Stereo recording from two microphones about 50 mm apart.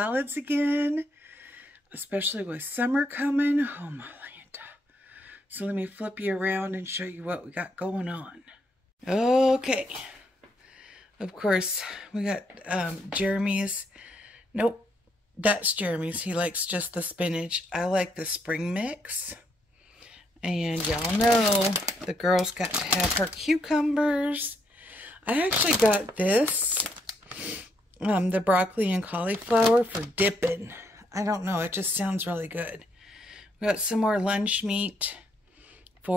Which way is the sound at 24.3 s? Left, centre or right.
Right.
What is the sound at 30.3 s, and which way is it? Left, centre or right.
Speech, right.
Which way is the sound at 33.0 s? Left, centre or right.
Centre.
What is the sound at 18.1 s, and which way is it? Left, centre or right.
Speech, right.